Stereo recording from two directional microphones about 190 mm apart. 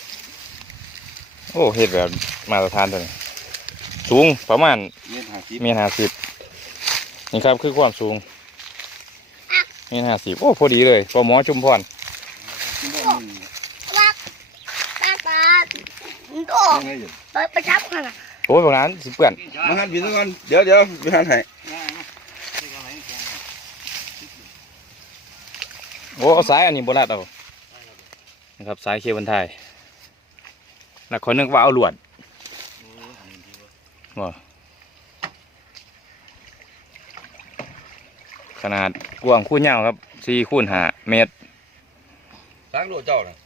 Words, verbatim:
โอ้เฮ็ดแบบมาตรฐานตัวนี้สูงประมาณเมตรห้าสิบเมตรห้าสิบนี่ครับคือความสูงเมตรห้าสิบโอ้พอดีเลยปอหมอชุมพรไปจับกันอ่ะโอ้ยพวกนั้นสิเปื่อนมาหันบินก่อนเดี๋ยวเดี๋ยวไปหันให้โอ้เอาสายอันนี้โบราณเอานะครับสายเคเบิลไทยแล้วคนนึกว่าเอาหลวดว้าขนาดกว้างคูณยาวครับสี่คูณห้าเมตรล้างโลเจ้าน่ะ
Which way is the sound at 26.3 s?
20° left (ahead or behind).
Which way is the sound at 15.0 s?
45° right (ahead or behind).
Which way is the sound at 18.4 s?
15° left (ahead or behind).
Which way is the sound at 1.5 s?
15° left (ahead or behind).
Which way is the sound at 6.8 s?
5° left (ahead or behind).